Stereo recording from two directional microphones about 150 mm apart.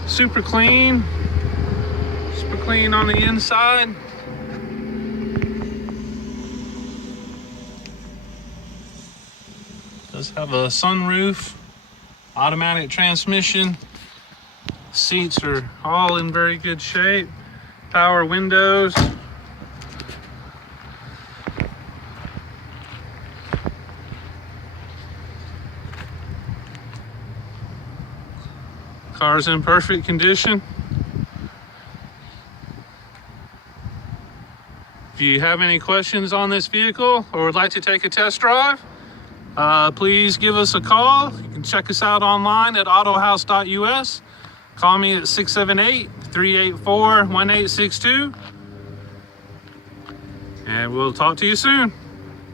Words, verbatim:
Super clean. Super clean on the inside. Does have a sunroof, automatic transmission. Seats are all in very good shape. Power windows. Car's in perfect condition. If you have any questions on this vehicle or would like to take a test drive, uh, please give us a call. You can check us out online at auto house dot U S. Call me at six seven eight, three eight four, one eight six two. And we'll talk to you soon.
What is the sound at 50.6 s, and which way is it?
Speech, 25° left (ahead or behind).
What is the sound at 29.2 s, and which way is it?
Speech, 30° left (ahead or behind).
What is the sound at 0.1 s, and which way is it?
Speech, 30° left (ahead or behind).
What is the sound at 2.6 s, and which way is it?
Speech, 25° left (ahead or behind).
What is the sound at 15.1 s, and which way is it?
Speech, 20° left (ahead or behind).